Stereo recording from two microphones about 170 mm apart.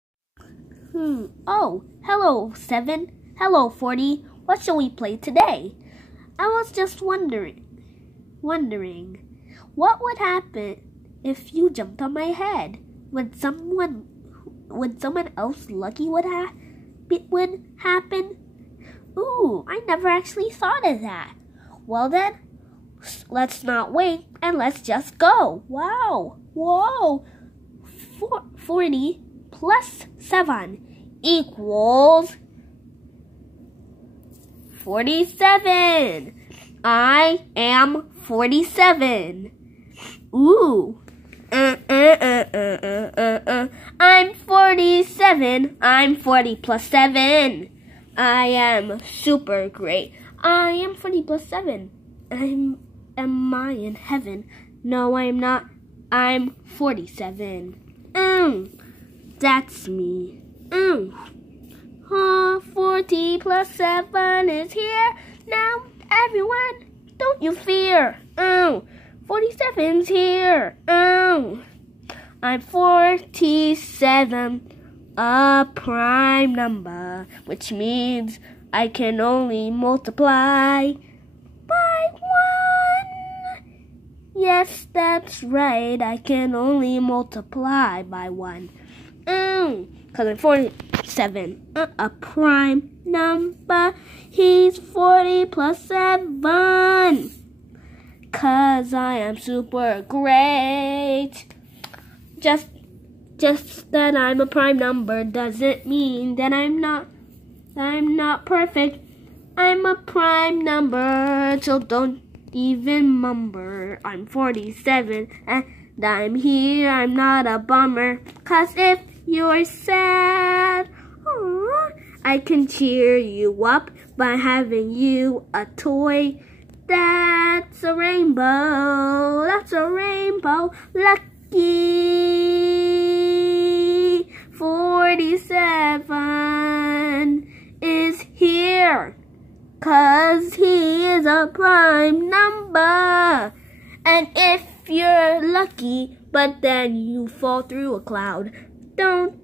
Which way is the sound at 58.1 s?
10° left (ahead or behind).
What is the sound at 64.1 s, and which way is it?
Child singing, 10° left (ahead or behind).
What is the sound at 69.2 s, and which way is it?
Speech, 5° left (ahead or behind).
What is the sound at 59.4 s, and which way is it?
Child singing, centre (ahead or behind).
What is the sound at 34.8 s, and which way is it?
A woman's voice, 10° left (ahead or behind).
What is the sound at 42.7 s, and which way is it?
A woman's voice, 15° left (ahead or behind).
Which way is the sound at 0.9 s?
5° left (ahead or behind).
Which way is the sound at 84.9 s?
10° left (ahead or behind).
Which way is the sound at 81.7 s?
10° left (ahead or behind).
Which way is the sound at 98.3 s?
5° left (ahead or behind).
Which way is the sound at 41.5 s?
Centre (ahead or behind).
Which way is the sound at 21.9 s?
Centre (ahead or behind).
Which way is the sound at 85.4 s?
10° left (ahead or behind).